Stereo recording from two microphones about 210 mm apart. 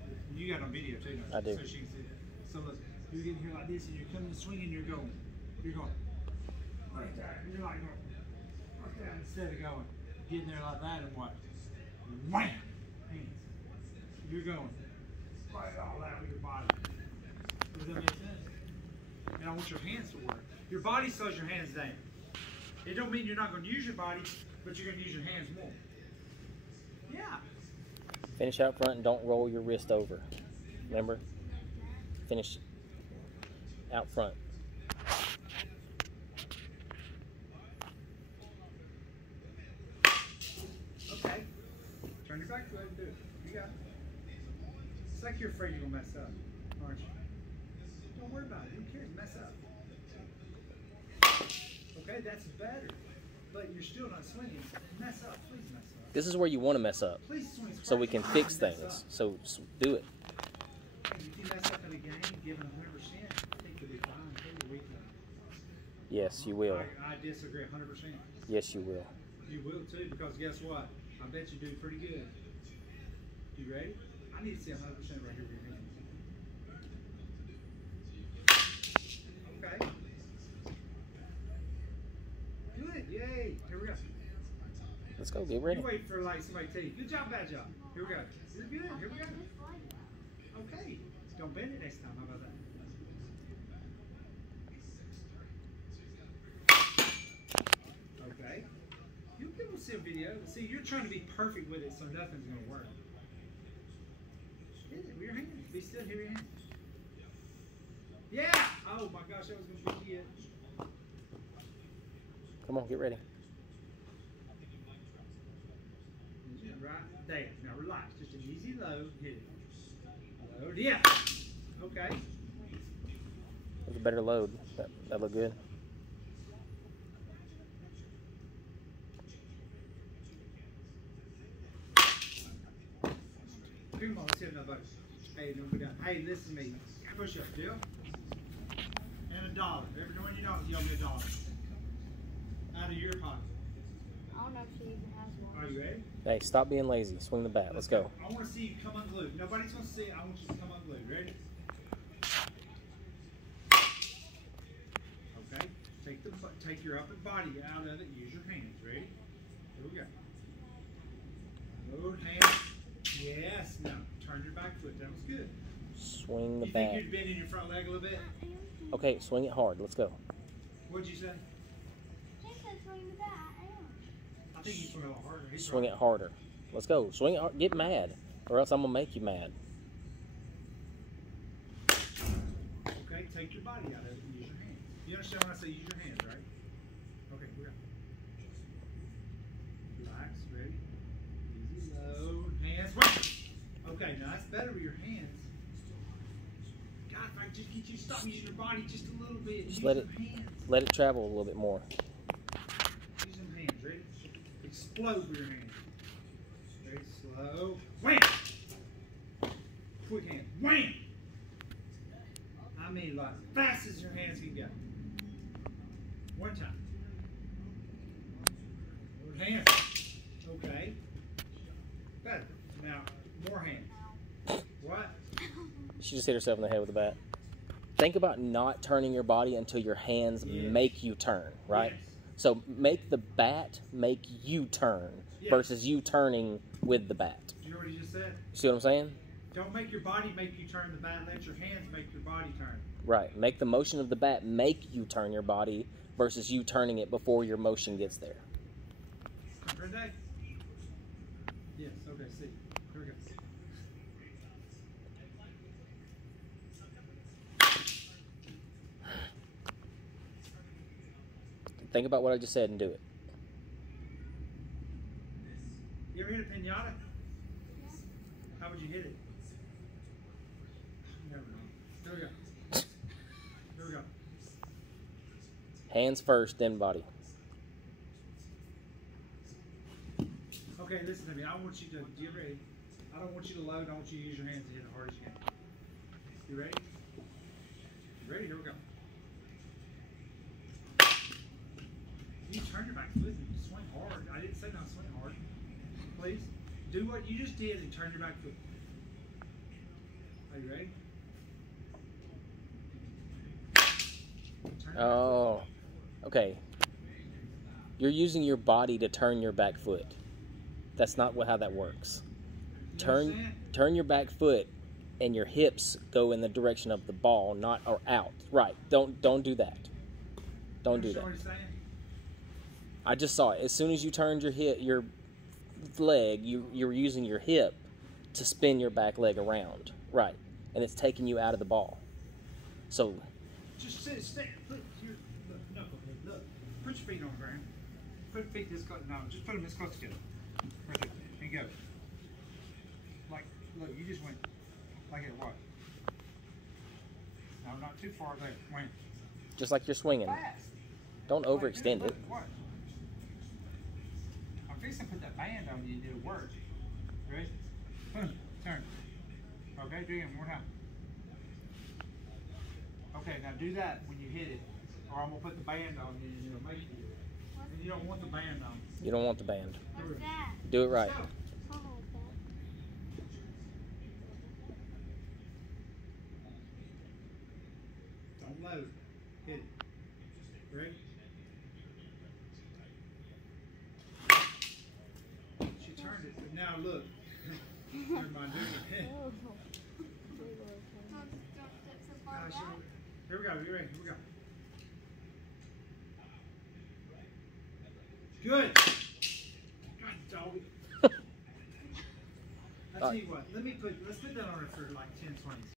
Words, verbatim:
You got it on video too, don't you? I do. So she can see it. So look, you're getting here like this, and you're coming to swing, and you're going, you're going like that. You're like going like that instead of going, getting there like that, and what? Wham! Hands. You're going right all that with your body. Does that make sense? And I want your hands to work. Your body slows your hands down. It don't mean you're not going to use your body, but you're going to use your hands more. Yeah. Finish out front and don't roll your wrist over. Remember? Finish out front. Okay. Turn your back foot and do it. You got it. It's like you're afraid you're going to mess up, aren't you? Don't worry about it. Who cares? Mess up. Okay, that's better. But you're still not swinging. Mess up. Please mess up. This is where you want to mess up. Please swing. So we can fix things. So, so do it. Hey, if you mess up in a game, give it one hundred percent, I think you'll be fine. You'll be yes, you will. I, I disagree one hundred percent. Yes, you will. You will too, because guess what? I bet you do pretty good. You ready? I need to see one hundred percent right here with your hands. Okay. Good. Yay. Here we go. Let's go. Get ready. You wait for like somebody to tell you, good job, bad job. Here we go. You're good. Here we go. Okay. Don't bend it next time. How about that? Okay. You'll be able to see a video. See, you're trying to be perfect with it, so nothing's going to work. Hit it with your hands. Be still. Here, your hands. Yeah! Oh my gosh, that was going to be it. Come on, get ready. Right there. Now relax. Just an easy load. Hit it. Load. Yeah! Okay. That's a better load. That, that look good. Come on, let's hit another boat. Hey, don't go down. Hey, listen to me. Push up, deal? And a dollar. Every time you know, you owe me a dollar. Out of your pocket. I don't know if she even has one. Are you ready? Hey, stop being lazy. Swing the bat. Let's, Let's go. go. I want to see you come unglued. Nobody's going to see it. I want you to come unglued. Ready? Okay. Take the take your upper body out of it. Use your hands. Ready? Here we go. Load hands. Yes. Now turn your back foot. That was good. Swing the bat. You think you'd bend in your front leg a little bit? Okay, swing it hard. Let's go. What'd you say? He said swing the bat. I think you swing it a little harder. He's swing right. it harder. Let's go. Swing it hard. Get mad, or else I'm going to make you mad. Okay, take your body out of it and use your hands. You understand when I say use your hands, right? Okay, we're going. Relax. Ready? Easy. Load. Hands. Okay, now that's better with your hands. God, if I just get you to stop using your body just a little bit. Just let it, hands. let it travel a little bit more. Use them hands, ready? Explode with your hands. Very slow. Wham! Quick hand. Wham! I mean, like, fast as your hands can go. One time. More hands. Okay. Better. Now, more hands. What? She just hit herself in the head with a bat. Think about not turning your body until your hands yes. make you turn, right? Yes. So make the bat make you turn yes. versus you turning with the bat. Did you hear what he just said? See what I'm saying? Don't make your body make you turn the bat. Let your hands make your body turn. Right. Make the motion of the bat make you turn your body versus you turning it before your motion gets there. Every day? Yes. Okay. See. Here we go. Think about what I just said and do it. You ever hit a pinata? How would you hit it? Never know. Here we go. Here we go. Hands first, then body. Okay, listen to me. I want you to get ready. I don't want you to load. I want you to use your hands to hit as hard as you can. You ready? You ready? Here we go. You turn your back foot and you swing hard. I didn't say not swing hard. Please do what you just did and turn your back foot. Are you ready? Oh, okay. You're using your body to turn your back foot. That's not what, how that works. You turn turn your back foot and your hips go in the direction of the ball, not or out. Right. Don't don't do that. Don't do that. I just saw it. As soon as you turned your hip, your leg, you you're using your hip to spin your back leg around, right? And it's taking you out of the ball. So, just sit, stand. Put your look, no, look. Put your feet on the ground. Put your feet this close. No, just put them this close together. Right there. And go. Like, look, you just went like it. What? No, not too far there. Went. Just like you're swinging. Fast. Don't overextend it. What? I'm fixing to put that band on you and it'll work. Ready? Boom. Turn. Okay, do it one more time. Okay, now do that when you hit it, or I'm going to put the band on you and it'll make you do it. And you don't want the band on. You don't want the band. What's that? Do it right. Don't load. Hit it. Ready? She turned it, but now look. Never mind, do it. Uh, she, here we go, you ready? Here we go. Good. God dog. I tell you what, let me put let's put that on her for like ten swings.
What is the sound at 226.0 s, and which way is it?
Speech, 25° right (ahead or behind).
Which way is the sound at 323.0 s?
30° right (ahead or behind).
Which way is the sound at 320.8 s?
30° right (ahead or behind).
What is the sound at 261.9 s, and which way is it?
Speech, 25° right (ahead or behind).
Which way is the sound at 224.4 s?
25° right (ahead or behind).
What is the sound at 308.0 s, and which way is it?
Speech, 30° right (ahead or behind).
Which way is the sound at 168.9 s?
25° right (ahead or behind).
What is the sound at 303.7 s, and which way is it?
Whip, centre (ahead or behind).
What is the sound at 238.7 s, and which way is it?
Speech, 25° right (ahead or behind).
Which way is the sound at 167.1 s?
25° left (ahead or behind).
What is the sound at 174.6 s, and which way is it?
Speech, 30° right (ahead or behind).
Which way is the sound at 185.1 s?
25° left (ahead or behind).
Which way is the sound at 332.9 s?
25° right (ahead or behind).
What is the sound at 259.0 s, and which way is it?
Gasp, 20° right (ahead or behind).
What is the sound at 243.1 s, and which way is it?
Speech, 25° right (ahead or behind).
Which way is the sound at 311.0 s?
30° right (ahead or behind).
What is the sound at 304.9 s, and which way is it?
Speech, 20° right (ahead or behind).